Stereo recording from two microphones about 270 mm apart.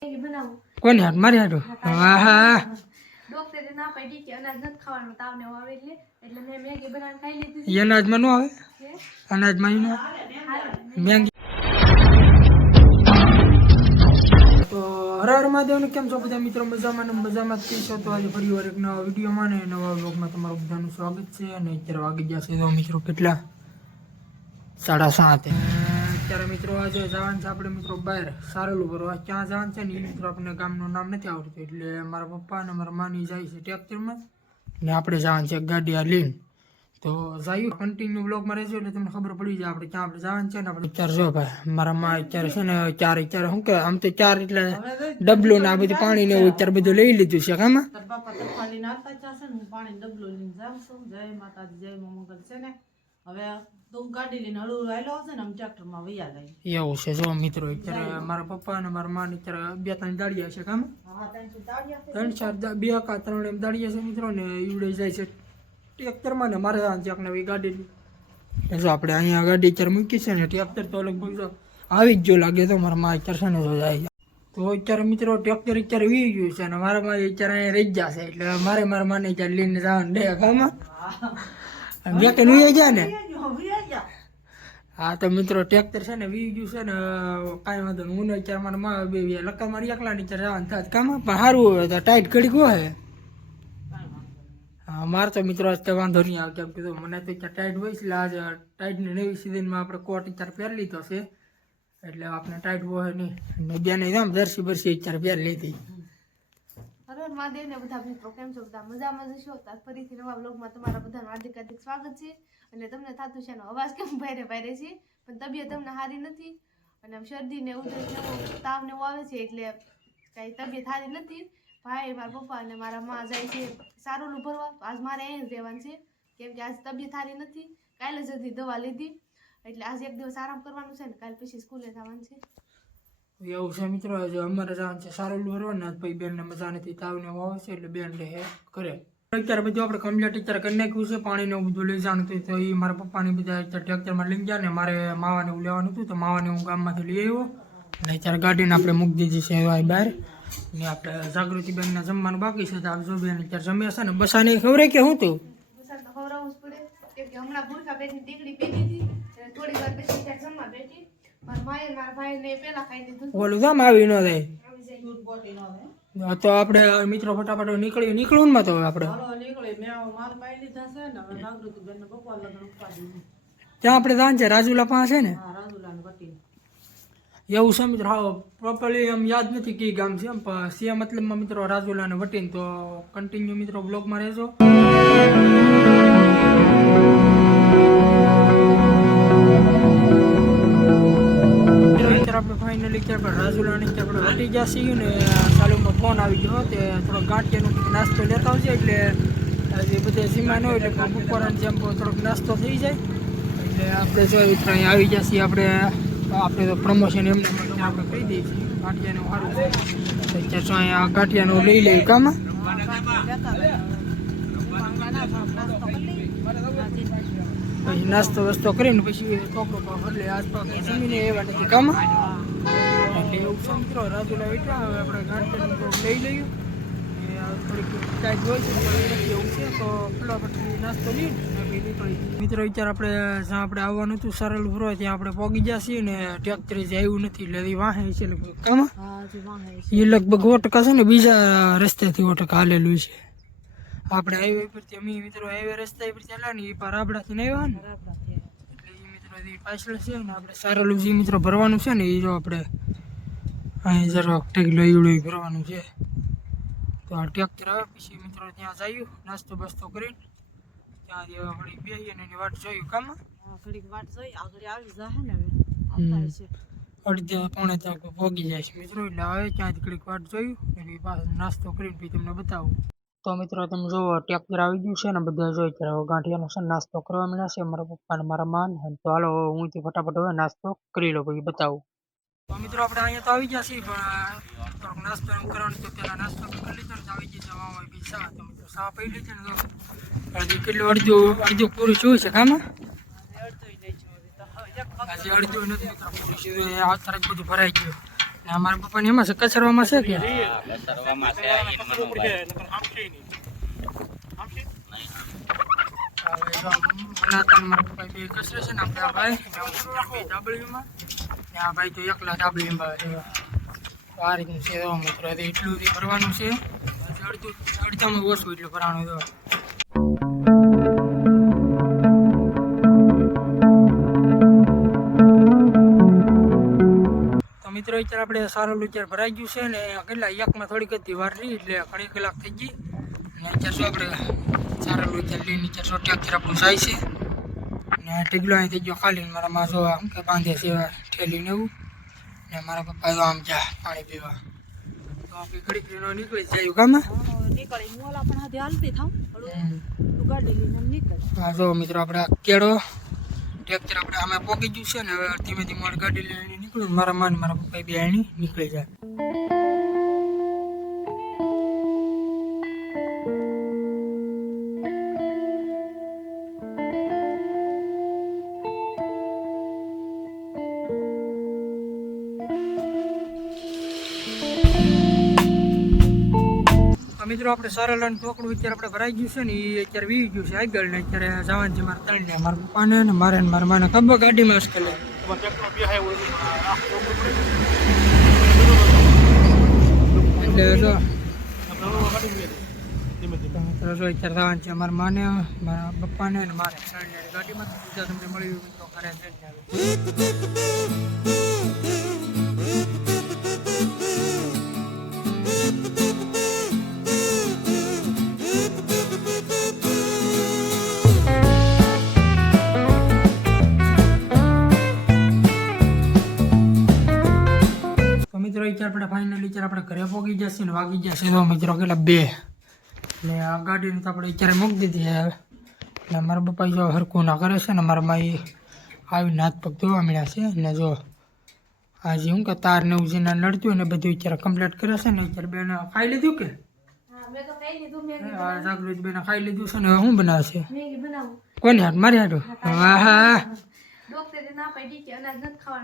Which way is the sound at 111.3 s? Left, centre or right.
Centre.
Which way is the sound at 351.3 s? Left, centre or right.
Centre.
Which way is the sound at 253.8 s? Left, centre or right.
Centre.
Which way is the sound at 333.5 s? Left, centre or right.
Centre.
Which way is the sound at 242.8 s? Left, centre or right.
Centre.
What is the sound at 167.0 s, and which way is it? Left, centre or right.
A man's voice, centre.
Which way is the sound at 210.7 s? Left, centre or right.
Centre.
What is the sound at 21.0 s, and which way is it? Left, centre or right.
Speech, centre.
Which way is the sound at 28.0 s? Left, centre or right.
Centre.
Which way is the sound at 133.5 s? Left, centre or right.
Centre.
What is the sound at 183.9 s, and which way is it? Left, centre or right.
Music, centre.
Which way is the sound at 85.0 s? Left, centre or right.
Centre.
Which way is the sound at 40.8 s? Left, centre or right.
Centre.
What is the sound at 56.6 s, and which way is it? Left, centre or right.
Speech, centre.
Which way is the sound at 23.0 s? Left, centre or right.
Centre.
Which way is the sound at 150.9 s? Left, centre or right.
Centre.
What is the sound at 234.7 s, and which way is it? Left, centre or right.
Speech, centre.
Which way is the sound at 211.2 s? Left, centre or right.
Centre.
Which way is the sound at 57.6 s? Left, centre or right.
Centre.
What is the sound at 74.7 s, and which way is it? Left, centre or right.
Speech, centre.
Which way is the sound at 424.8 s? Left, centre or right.
Centre.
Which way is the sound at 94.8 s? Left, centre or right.
Centre.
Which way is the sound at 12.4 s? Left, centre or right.
Centre.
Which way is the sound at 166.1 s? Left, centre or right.
Centre.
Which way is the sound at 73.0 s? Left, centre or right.
Centre.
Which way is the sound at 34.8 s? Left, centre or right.
Centre.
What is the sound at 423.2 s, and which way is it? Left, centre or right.
Speech, centre.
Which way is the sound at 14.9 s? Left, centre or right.
Centre.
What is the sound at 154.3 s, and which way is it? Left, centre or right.
Speech, centre.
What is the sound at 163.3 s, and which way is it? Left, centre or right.
Speech, centre.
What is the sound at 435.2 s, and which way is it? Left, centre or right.
Speech, centre.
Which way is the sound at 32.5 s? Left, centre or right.
Centre.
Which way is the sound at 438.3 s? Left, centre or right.
Centre.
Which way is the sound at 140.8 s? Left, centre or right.
Centre.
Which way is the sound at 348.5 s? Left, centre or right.
Centre.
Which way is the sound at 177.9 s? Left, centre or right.
Centre.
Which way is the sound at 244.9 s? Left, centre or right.
Centre.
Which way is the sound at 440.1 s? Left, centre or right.
Centre.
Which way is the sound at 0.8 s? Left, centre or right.
Centre.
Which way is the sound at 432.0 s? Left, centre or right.
Centre.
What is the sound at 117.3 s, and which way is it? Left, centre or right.
A man's voice, centre.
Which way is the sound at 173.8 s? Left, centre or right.
Centre.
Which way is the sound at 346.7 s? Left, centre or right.
Centre.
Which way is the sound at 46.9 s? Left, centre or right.
Centre.